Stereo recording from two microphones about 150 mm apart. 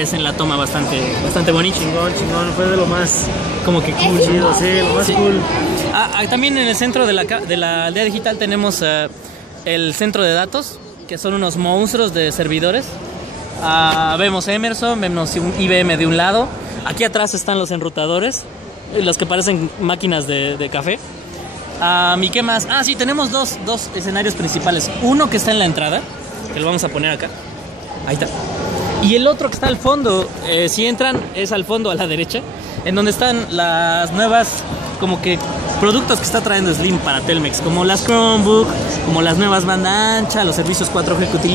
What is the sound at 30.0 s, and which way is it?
Speech, 20° left (ahead or behind).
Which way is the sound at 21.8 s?
15° right (ahead or behind).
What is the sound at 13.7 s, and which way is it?
Speech, 5° right (ahead or behind).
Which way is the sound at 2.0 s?
15° left (ahead or behind).